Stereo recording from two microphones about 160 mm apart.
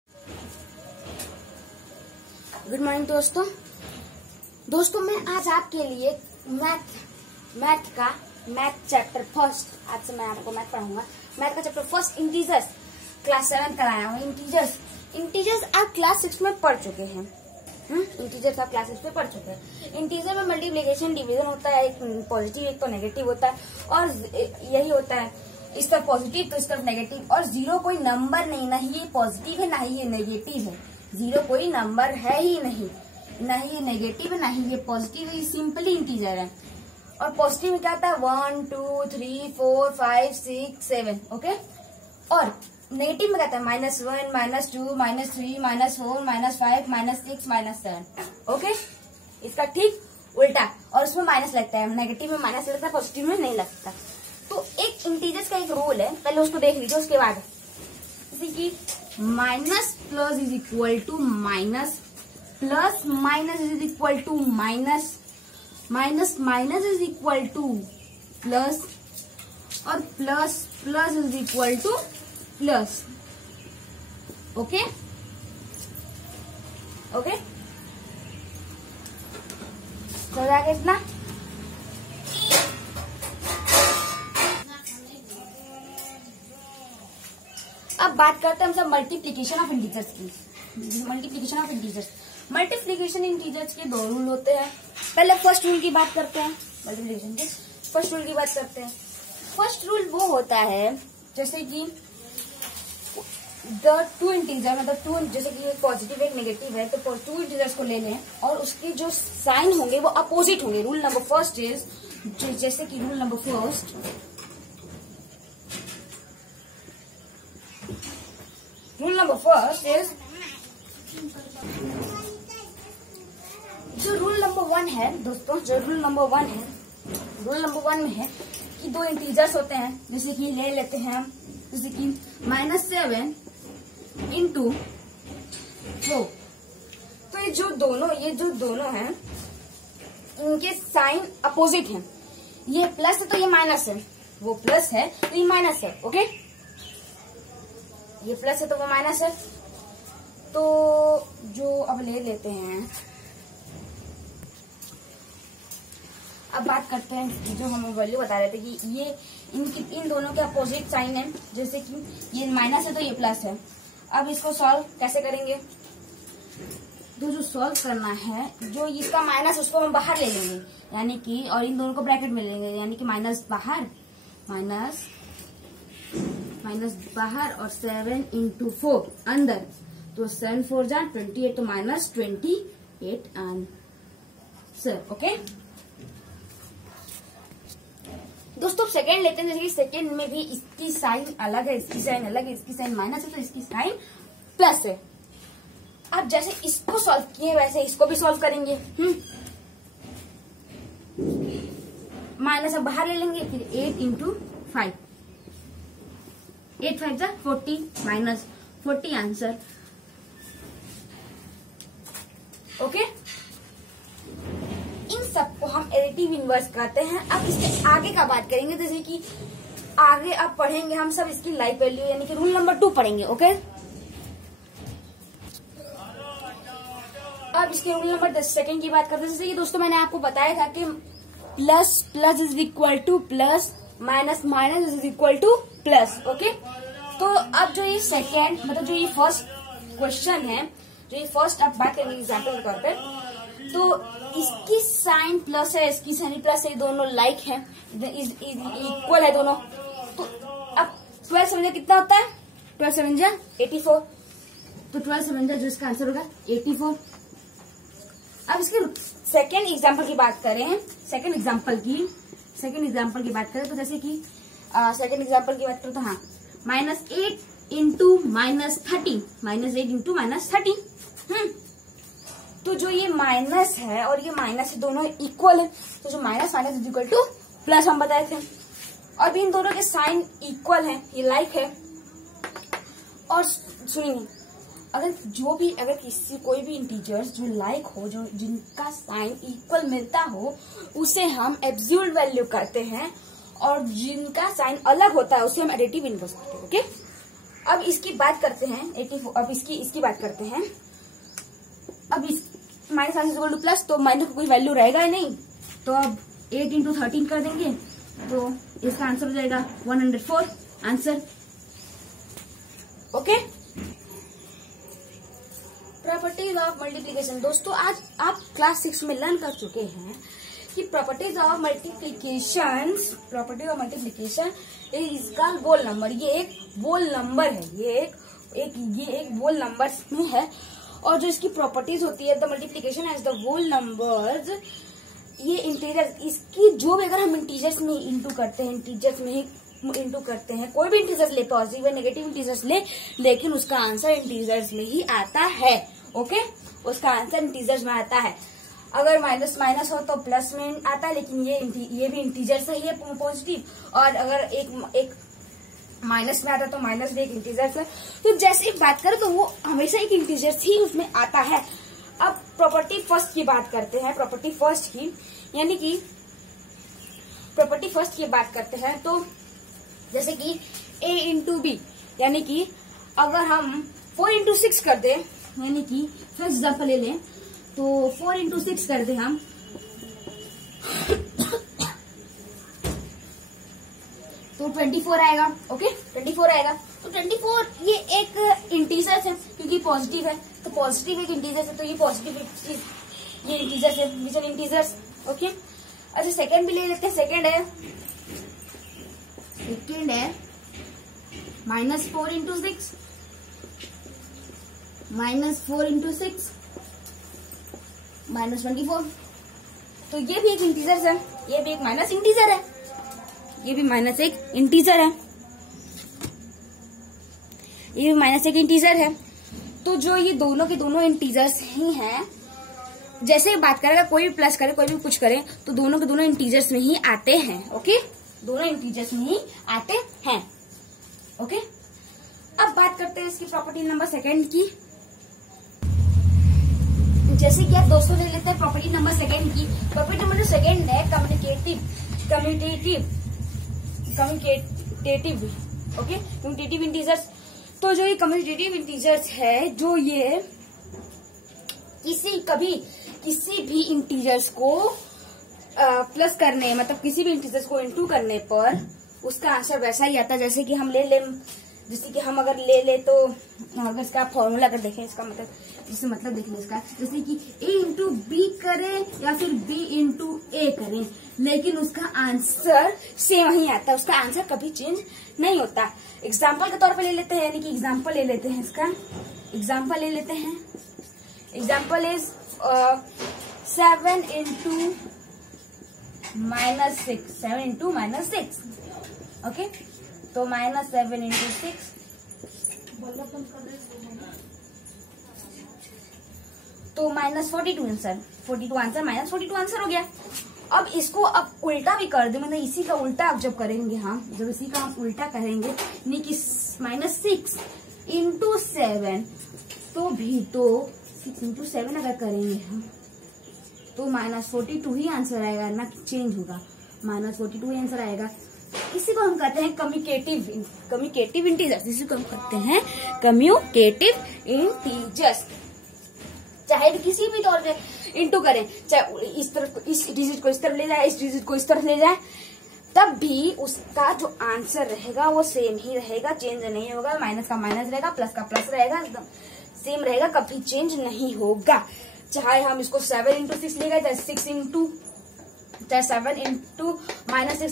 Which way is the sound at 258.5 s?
20° left (ahead or behind).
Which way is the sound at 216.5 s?
20° left (ahead or behind).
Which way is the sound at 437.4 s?
25° left (ahead or behind).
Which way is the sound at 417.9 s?
45° left (ahead or behind).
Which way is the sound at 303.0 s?
15° left (ahead or behind).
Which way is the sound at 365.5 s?
40° left (ahead or behind).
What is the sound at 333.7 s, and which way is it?
A woman's voice, 50° left (ahead or behind).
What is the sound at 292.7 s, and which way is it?
A woman's voice, 15° left (ahead or behind).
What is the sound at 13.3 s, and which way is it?
Speech, 15° left (ahead or behind).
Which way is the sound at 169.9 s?
30° left (ahead or behind).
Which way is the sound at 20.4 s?
35° left (ahead or behind).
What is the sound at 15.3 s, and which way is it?
Speech, 40° left (ahead or behind).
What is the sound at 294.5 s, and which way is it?
A woman's voice, 40° left (ahead or behind).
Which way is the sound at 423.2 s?
70° left (ahead or behind).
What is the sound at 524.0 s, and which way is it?
Speech, 65° left (ahead or behind).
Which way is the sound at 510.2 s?
10° right (ahead or behind).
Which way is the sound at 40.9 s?
Centre (ahead or behind).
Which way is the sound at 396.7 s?
45° left (ahead or behind).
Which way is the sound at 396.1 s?
30° left (ahead or behind).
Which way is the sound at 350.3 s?
15° left (ahead or behind).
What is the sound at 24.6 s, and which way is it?
A woman's voice, 15° left (ahead or behind).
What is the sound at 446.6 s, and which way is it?
Speech, 35° left (ahead or behind).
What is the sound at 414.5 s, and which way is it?
A woman's voice, 45° left (ahead or behind).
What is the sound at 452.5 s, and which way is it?
A woman's voice, 20° left (ahead or behind).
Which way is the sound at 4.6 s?
25° left (ahead or behind).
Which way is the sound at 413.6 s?
70° left (ahead or behind).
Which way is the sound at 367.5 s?
35° left (ahead or behind).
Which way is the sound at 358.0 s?
40° left (ahead or behind).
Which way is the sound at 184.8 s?
25° left (ahead or behind).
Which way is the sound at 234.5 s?
45° left (ahead or behind).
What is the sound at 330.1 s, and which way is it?
A woman's voice, 25° left (ahead or behind).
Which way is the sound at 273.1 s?
25° left (ahead or behind).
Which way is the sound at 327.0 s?
15° left (ahead or behind).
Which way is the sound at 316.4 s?
20° left (ahead or behind).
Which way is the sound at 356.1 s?
20° left (ahead or behind).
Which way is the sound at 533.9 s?
15° left (ahead or behind).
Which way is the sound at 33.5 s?
20° left (ahead or behind).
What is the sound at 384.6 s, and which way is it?
A woman's voice, 20° left (ahead or behind).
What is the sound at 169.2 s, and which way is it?
A woman's voice, 40° left (ahead or behind).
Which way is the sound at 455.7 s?
55° left (ahead or behind).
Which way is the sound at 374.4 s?
55° left (ahead or behind).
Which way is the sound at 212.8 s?
35° left (ahead or behind).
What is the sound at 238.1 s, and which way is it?
A woman's voice, 30° left (ahead or behind).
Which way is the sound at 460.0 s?
60° left (ahead or behind).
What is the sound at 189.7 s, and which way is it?
Speech, 15° left (ahead or behind).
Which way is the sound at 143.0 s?
25° left (ahead or behind).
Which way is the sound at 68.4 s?
Centre (ahead or behind).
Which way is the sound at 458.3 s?
60° left (ahead or behind).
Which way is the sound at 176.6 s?
25° left (ahead or behind).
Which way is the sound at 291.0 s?
35° left (ahead or behind).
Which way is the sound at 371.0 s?
45° left (ahead or behind).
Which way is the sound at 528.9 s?
35° left (ahead or behind).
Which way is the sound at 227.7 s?
30° left (ahead or behind).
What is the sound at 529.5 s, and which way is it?
A woman's voice, 20° left (ahead or behind).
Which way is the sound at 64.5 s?
Centre (ahead or behind).